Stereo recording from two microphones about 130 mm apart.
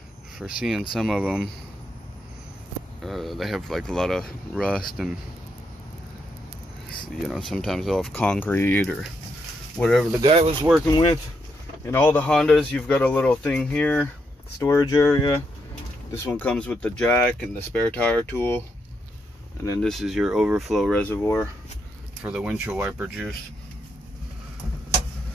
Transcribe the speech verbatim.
for seeing some of them. Uh, they have like a lot of rust, and you know, sometimes off concrete or whatever the guy was working with. In all the Hondas, you've got a little thing here, storage area. This one comes with the jack and the spare tire tool, and then this is your overflow reservoir for the windshield wiper juice.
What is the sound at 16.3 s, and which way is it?
Speech, 5° left (ahead or behind).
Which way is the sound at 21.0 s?
15° left (ahead or behind).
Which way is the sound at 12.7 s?
10° left (ahead or behind).